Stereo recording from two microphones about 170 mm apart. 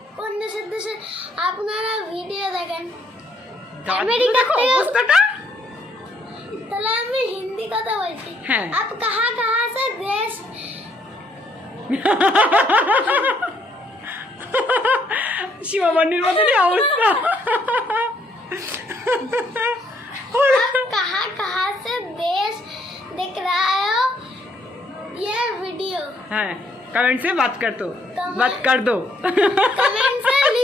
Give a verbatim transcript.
কোন দেশের দেশে আপনারা ভিডিও দেখেন আমেরিকা থেকে অবস্থাটা তাহলে আমি হিন্দি কথা বলছি হ্যাঁ आप कहां कहां से देश শিবা মন্দির মতনই অবস্থা आप कहां कहां से देश देख रहे हो ये वीडियो हाँ कमेंट से बात कर दो बात कर दो कमेंट से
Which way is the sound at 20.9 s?
Centre (ahead or behind).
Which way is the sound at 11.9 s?
5° right (ahead or behind).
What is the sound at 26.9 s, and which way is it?
A woman's voice, 10° right (ahead or behind).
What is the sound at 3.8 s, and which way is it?
Snicker, 5° right (ahead or behind).